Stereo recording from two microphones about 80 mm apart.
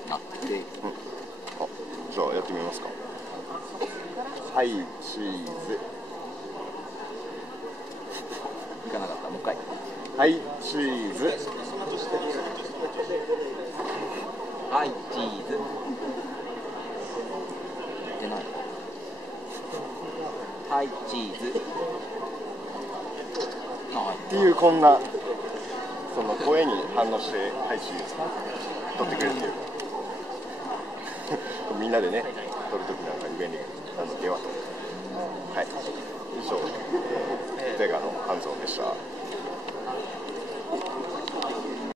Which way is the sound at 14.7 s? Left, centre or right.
Centre.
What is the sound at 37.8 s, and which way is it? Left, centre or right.
Speech, centre.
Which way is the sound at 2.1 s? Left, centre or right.
Right.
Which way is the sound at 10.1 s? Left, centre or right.
Right.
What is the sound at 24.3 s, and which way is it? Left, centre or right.
Speech, right.